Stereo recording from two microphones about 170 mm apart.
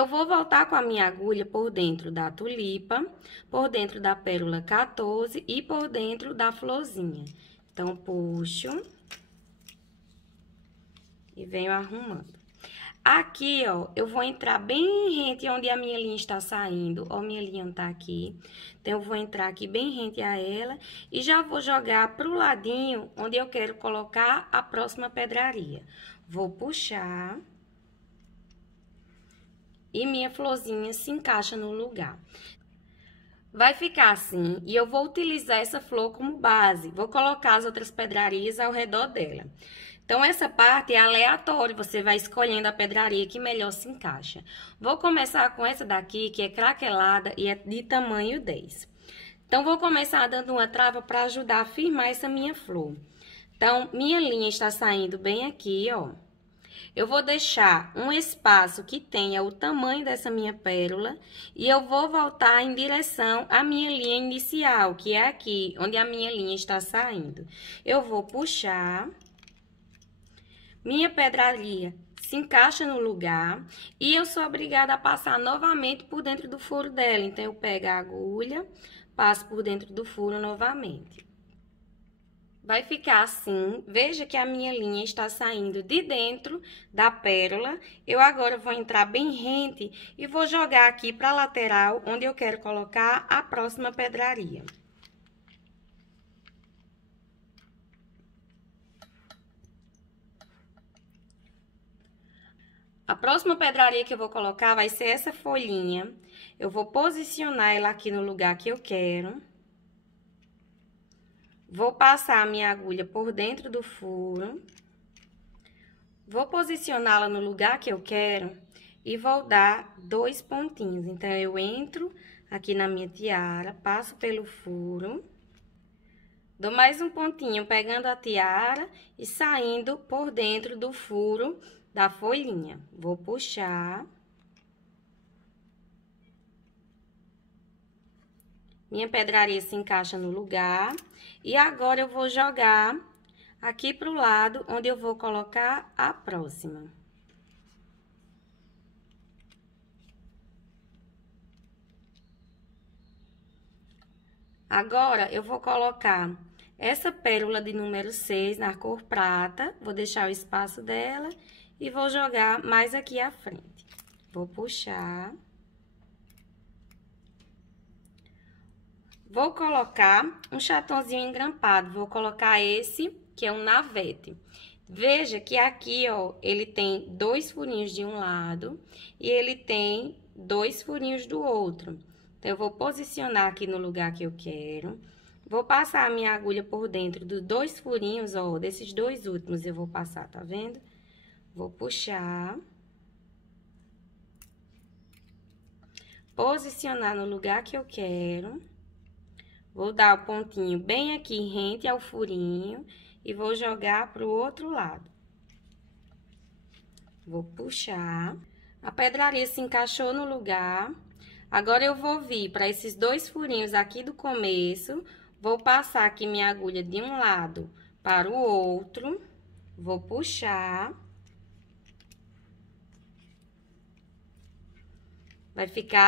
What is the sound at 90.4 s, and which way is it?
A woman's voice, 40° left (ahead or behind).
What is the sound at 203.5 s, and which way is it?
A woman's voice, 40° left (ahead or behind).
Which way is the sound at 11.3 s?
40° left (ahead or behind).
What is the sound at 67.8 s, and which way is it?
A woman's voice, 35° left (ahead or behind).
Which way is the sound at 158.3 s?
40° left (ahead or behind).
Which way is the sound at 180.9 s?
30° left (ahead or behind).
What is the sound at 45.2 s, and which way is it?
A woman's voice, 35° left (ahead or behind).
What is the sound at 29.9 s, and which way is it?
A woman's voice, 35° left (ahead or behind).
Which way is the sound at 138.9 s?
40° left (ahead or behind).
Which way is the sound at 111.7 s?
40° left (ahead or behind).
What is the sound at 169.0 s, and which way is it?
Speech, 35° left (ahead or behind).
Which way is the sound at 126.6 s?
40° left (ahead or behind).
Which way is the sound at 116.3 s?
45° left (ahead or behind).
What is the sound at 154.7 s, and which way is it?
Speech, 40° left (ahead or behind).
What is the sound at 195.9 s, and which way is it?
A woman's voice, 35° left (ahead or behind).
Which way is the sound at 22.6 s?
40° left (ahead or behind).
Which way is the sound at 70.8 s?
40° left (ahead or behind).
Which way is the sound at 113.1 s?
45° left (ahead or behind).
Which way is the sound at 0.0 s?
30° left (ahead or behind).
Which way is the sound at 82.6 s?
35° left (ahead or behind).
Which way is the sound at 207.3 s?
40° left (ahead or behind).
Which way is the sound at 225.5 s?
35° left (ahead or behind).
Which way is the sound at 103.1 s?
35° left (ahead or behind).